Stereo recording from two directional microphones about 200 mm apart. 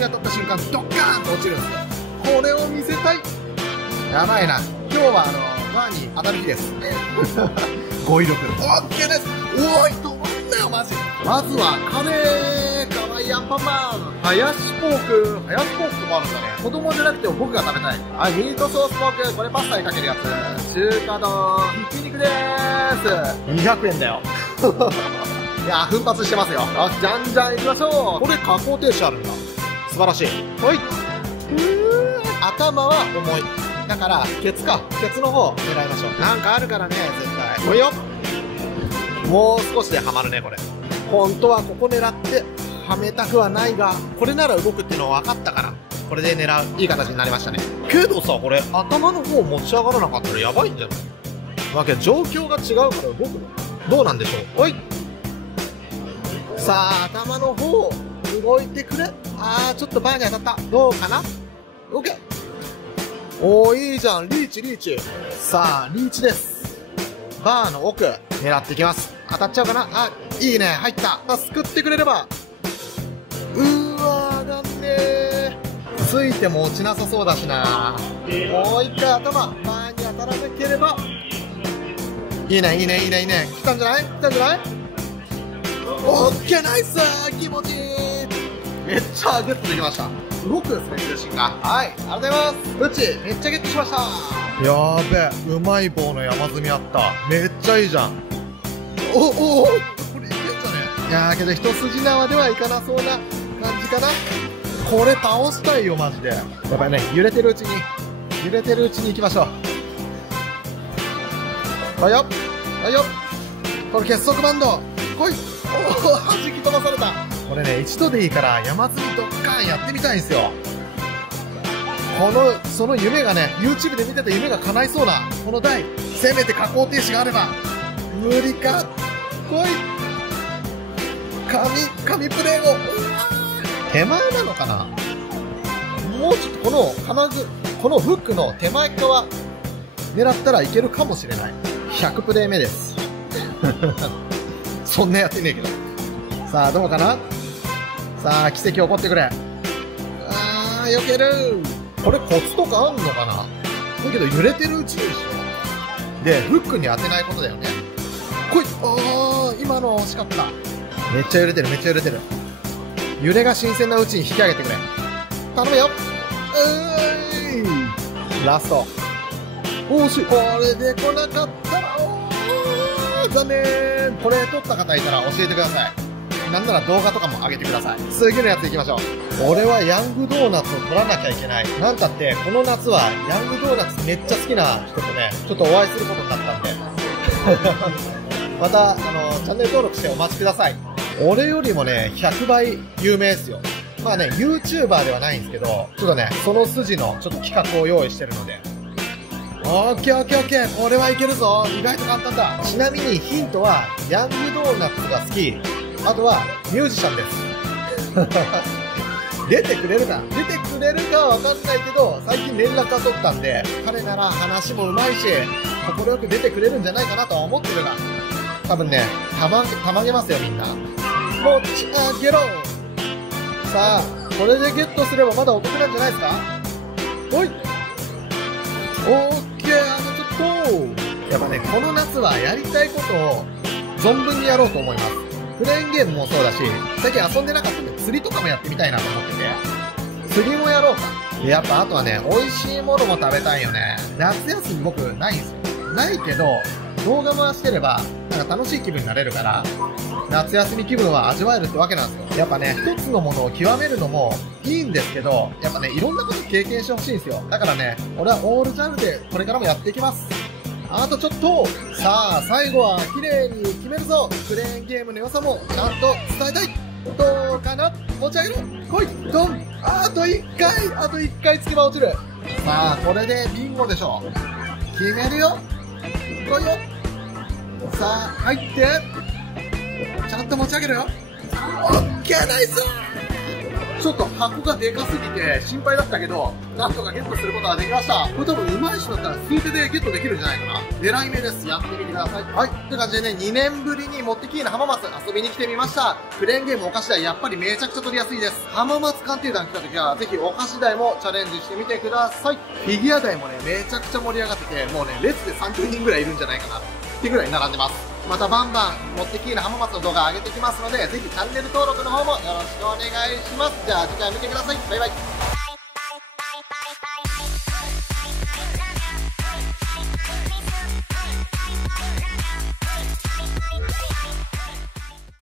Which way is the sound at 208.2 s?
40° right (ahead or behind).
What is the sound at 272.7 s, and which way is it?
Speech, 50° right (ahead or behind).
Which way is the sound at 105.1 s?
35° right (ahead or behind).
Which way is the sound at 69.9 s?
45° left (ahead or behind).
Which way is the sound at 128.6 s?
50° right (ahead or behind).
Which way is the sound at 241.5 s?
50° right (ahead or behind).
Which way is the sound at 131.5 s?
45° right (ahead or behind).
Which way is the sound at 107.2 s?
55° right (ahead or behind).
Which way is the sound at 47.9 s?
50° left (ahead or behind).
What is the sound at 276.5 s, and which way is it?
Speech, 50° right (ahead or behind).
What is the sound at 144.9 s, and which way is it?
Speech, 55° right (ahead or behind).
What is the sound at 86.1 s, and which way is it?
Music, 50° left (ahead or behind).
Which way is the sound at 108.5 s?
50° right (ahead or behind).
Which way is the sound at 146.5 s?
55° right (ahead or behind).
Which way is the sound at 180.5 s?
40° right (ahead or behind).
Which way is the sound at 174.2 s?
45° right (ahead or behind).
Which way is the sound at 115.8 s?
50° right (ahead or behind).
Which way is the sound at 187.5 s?
35° right (ahead or behind).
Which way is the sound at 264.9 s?
45° right (ahead or behind).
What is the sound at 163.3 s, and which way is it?
Speech, 45° right (ahead or behind).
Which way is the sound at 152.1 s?
40° right (ahead or behind).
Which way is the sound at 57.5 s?
Centre (ahead or behind).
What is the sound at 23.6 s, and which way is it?
Speech, 15° right (ahead or behind).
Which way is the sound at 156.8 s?
45° right (ahead or behind).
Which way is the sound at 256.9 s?
50° right (ahead or behind).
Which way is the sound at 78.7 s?
50° left (ahead or behind).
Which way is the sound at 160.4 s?
50° right (ahead or behind).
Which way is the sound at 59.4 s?
55° left (ahead or behind).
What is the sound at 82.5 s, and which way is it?
Speech, 55° left (ahead or behind).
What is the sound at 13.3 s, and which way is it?
Speech, 5° right (ahead or behind).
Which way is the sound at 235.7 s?
50° right (ahead or behind).